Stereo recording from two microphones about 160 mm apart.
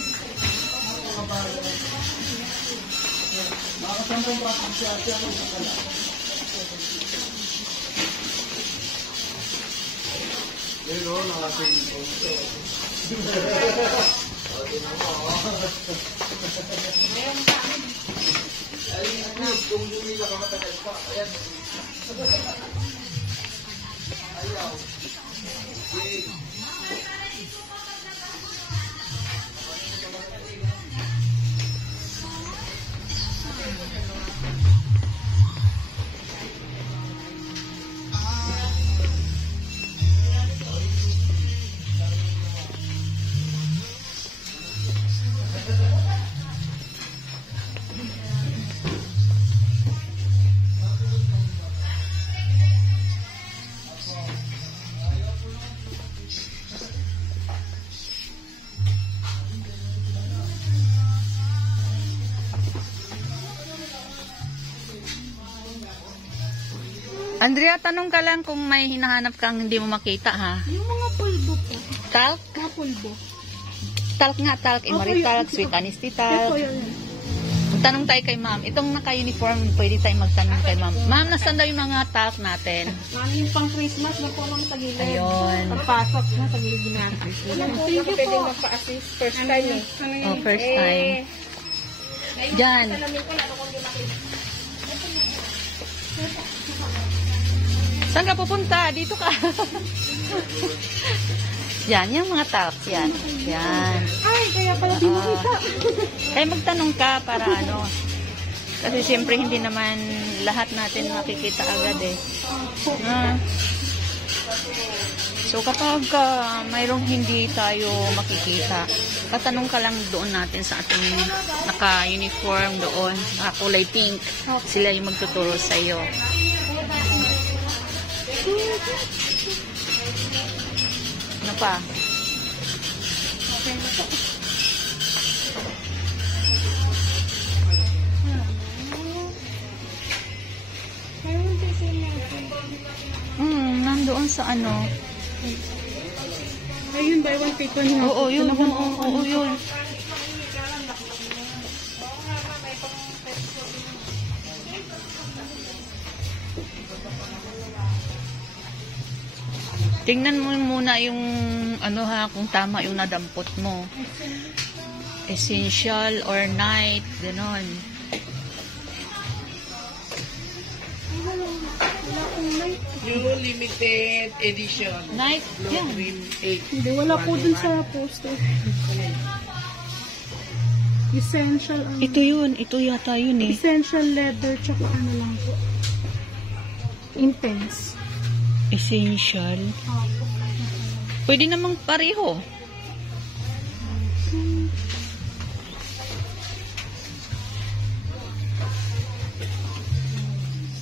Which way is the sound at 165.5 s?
25° right (ahead or behind).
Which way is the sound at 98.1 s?
Centre (ahead or behind).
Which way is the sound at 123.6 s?
20° right (ahead or behind).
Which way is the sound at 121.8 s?
Centre (ahead or behind).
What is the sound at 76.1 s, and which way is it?
A woman's voice, 45° left (ahead or behind).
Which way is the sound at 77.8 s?
Centre (ahead or behind).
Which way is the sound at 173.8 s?
55° right (ahead or behind).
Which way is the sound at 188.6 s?
40° right (ahead or behind).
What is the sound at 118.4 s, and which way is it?
Speech, 15° right (ahead or behind).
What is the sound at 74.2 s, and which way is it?
A woman's voice, 20° left (ahead or behind).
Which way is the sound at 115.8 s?
Centre (ahead or behind).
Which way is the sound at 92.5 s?
25° left (ahead or behind).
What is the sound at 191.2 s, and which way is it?
A woman's voice, 35° right (ahead or behind).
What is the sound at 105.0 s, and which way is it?
Speech, centre (ahead or behind).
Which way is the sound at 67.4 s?
15° right (ahead or behind).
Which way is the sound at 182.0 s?
45° right (ahead or behind).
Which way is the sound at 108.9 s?
10° right (ahead or behind).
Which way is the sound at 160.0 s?
10° right (ahead or behind).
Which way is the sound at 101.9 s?
10° right (ahead or behind).